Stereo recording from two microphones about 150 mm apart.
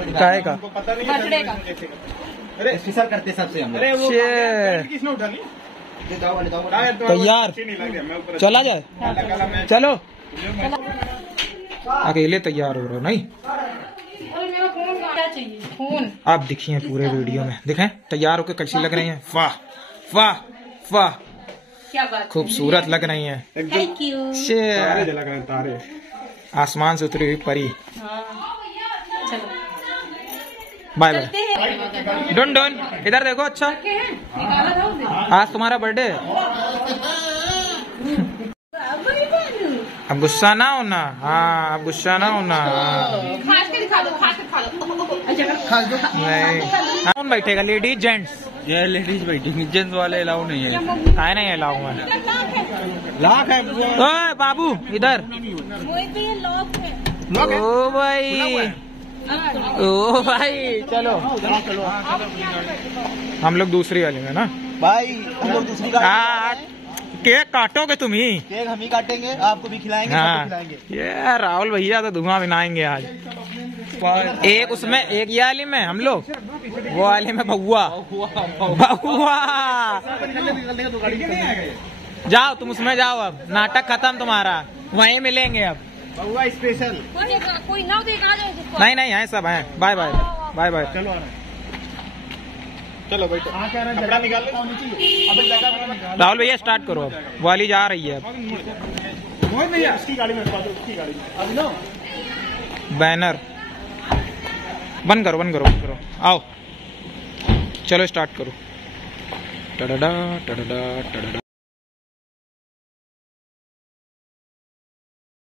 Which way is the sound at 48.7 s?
85° left.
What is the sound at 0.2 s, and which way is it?
A man's voice, 15° right (ahead or behind).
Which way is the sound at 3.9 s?
10° right (ahead or behind).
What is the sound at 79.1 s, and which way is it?
A man's voice, 5° left (ahead or behind).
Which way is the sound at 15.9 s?
Centre (ahead or behind).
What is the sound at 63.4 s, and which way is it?
A man's voice, centre (ahead or behind).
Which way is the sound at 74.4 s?
5° left (ahead or behind).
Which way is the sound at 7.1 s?
35° left (ahead or behind).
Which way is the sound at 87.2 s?
90° left.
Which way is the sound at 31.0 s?
5° left (ahead or behind).